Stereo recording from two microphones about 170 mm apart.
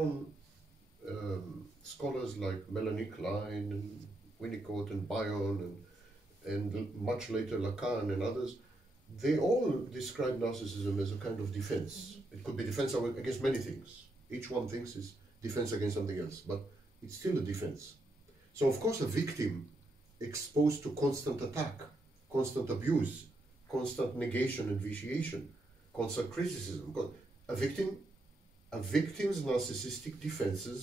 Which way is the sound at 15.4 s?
15° right (ahead or behind).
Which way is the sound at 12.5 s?
Centre (ahead or behind).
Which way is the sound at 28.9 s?
Centre (ahead or behind).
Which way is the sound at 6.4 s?
5° right (ahead or behind).